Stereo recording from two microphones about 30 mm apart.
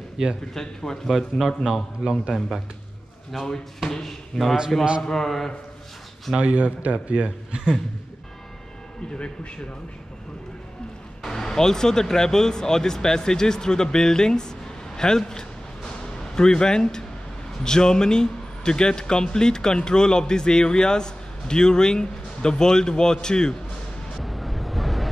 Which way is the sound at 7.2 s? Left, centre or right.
Right.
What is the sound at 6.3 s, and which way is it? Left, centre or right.
Speech, right.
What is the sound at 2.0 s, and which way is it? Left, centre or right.
A man's voice, right.